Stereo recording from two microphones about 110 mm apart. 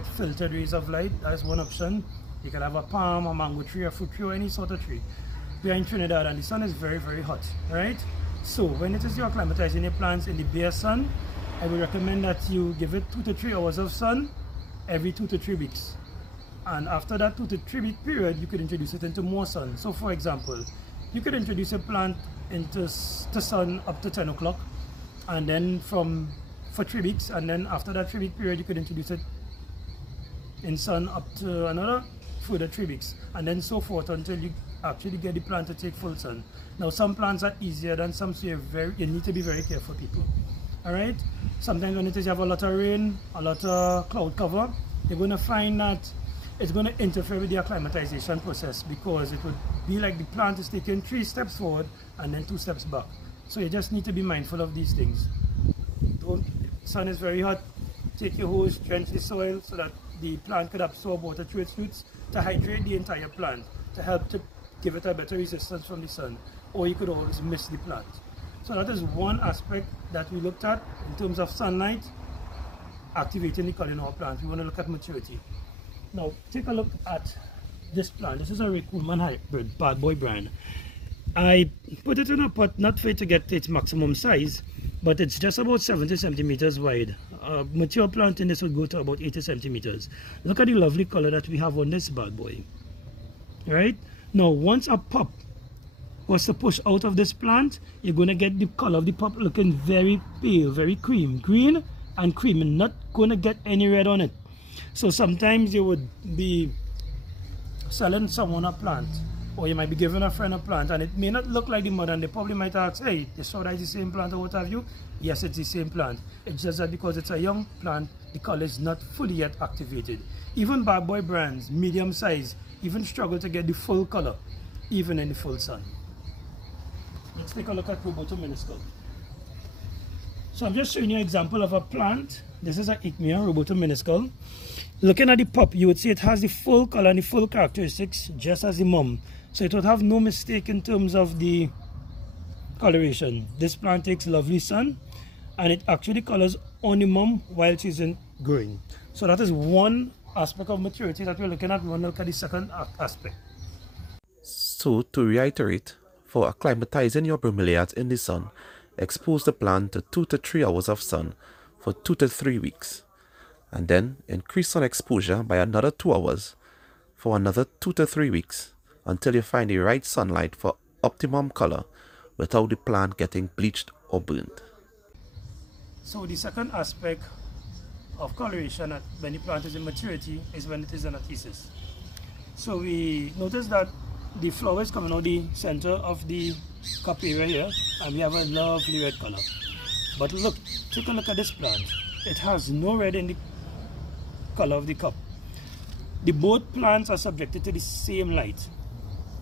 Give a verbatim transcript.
filtered rays of light. That's one option. You can have a palm, a mango tree, a fruit tree, or any sort of tree. We are in Trinidad and the sun is very, very hot, right? So when it is you're acclimatizing your plants in the bare sun, I would recommend that you give it two to three hours of sun every two to three weeks. And after that two to three week period, you could introduce it into more sun. So for example, you could introduce a plant into the sun up to ten o'clock, and then from for three weeks, and then after that three week period, you could introduce it in sun up to another further three weeks, and then so forth until you actually get the plant to take full sun. Now some plants are easier than some, so you're very, you need to be very careful, people. Alright? Sometimes when it is you have a lot of rain, a lot of cloud cover, you're going to find that it's going to interfere with the acclimatization process, because it would be like the plant is taking three steps forward and then two steps back. So you just need to be mindful of these things. Don't, the sun is very hot, take your hose, drench the soil so that the plant could absorb water through its roots to hydrate the entire plant, to help to give it a better resistance from the sun. Or you could always miss the plant. So that is one aspect that we looked at in terms of sunlight activating the color in our plant. We want to look at maturity. Now take a look at this plant. This is a Ray Coolman hybrid, Bad Boy brand. I put it in a pot not for it to get its maximum size, but it's just about seventy centimeters wide. A mature plant in this would go to about eighty centimeters. Look at the lovely color that we have on this bad boy. Right? Now once a pup was to push out of this plant, you're going to get the color of the pup looking very pale, very cream, green and cream, and not going to get any red on it. So sometimes you would be selling someone a plant, or you might be giving a friend a plant, and it may not look like the mother, and they probably might ask, hey, you saw that it's the same plant or what have you? Yes, it's the same plant. It's just that because it's a young plant, the color is not fully yet activated. Even Bad Boy brands, medium size, even struggle to get the full color, even in the full sun. Let's take a look at Robusto Minuscule. So I'm just showing you an example of a plant. This is an Ichmea Robusto Minuscule. Looking at the pup, you would see it has the full color and the full characteristics just as the mom. So it would have no mistake in terms of the coloration. This plant takes lovely sun and it actually colors on the mom while she's in growing. So that is one aspect of maturity that we're looking at. We want to look at the second aspect. So to reiterate, for acclimatizing your bromeliads in the sun, expose the plant to two to three hours of sun for two to three weeks. And then increase sun exposure by another two hours for another two to three weeks until you find the right sunlight for optimum color without the plant getting bleached or burnt. So the second aspect of coloration when the plant is in maturity is when it is in antithesis. So we notice that the flower is coming out the center of the cup area here, and we have a lovely red color. But look, take a look at this plant. It has no red in the color of the cup. The both plants are subjected to the same light.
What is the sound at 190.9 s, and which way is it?
Speech, 80° left.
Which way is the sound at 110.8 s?
35° left (ahead or behind).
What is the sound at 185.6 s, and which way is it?
Speech, 90° left.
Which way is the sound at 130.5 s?
80° left.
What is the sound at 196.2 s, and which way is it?
Speech, 90° left.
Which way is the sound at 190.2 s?
70° left (ahead or behind).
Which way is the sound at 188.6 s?
50° left (ahead or behind).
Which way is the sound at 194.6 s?
90° left.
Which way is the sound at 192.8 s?
90° left.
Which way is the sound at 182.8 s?
20° left (ahead or behind).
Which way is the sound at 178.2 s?
20° left (ahead or behind).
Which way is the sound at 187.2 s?
70° left (ahead or behind).